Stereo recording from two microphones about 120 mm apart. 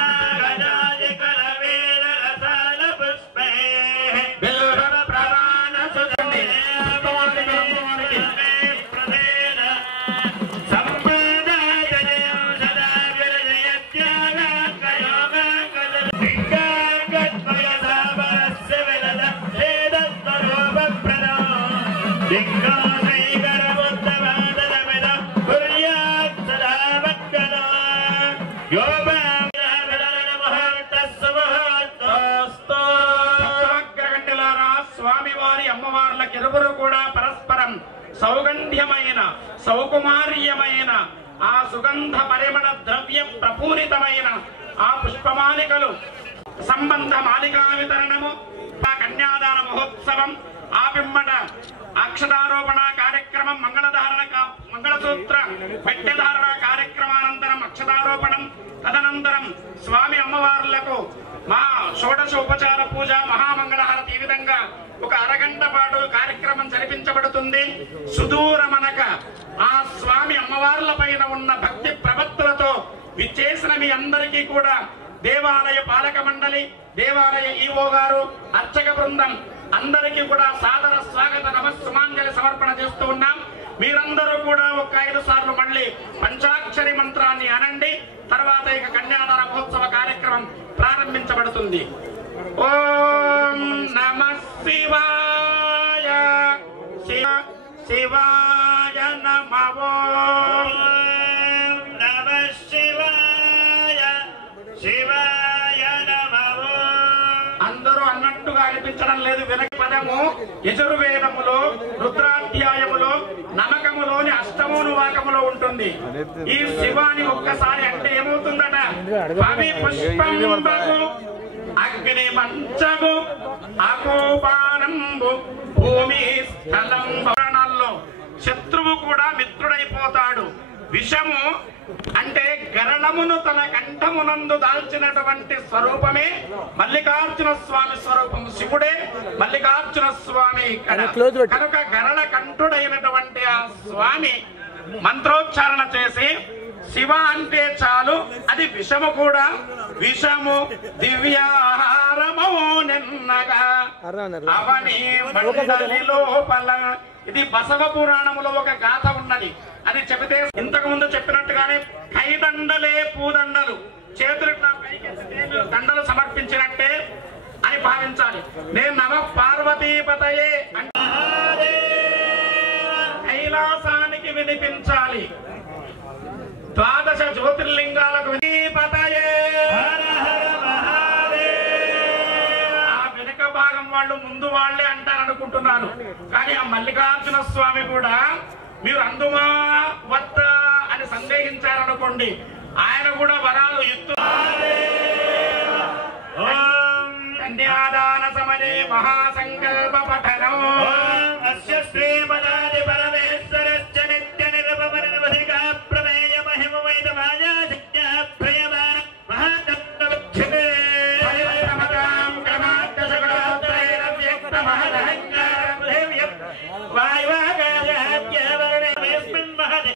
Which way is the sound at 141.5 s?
30° right (ahead or behind).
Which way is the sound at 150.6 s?
30° left (ahead or behind).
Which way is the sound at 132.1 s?
35° right (ahead or behind).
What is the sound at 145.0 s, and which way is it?
A man's voice, 5° right (ahead or behind).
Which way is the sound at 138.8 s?
30° right (ahead or behind).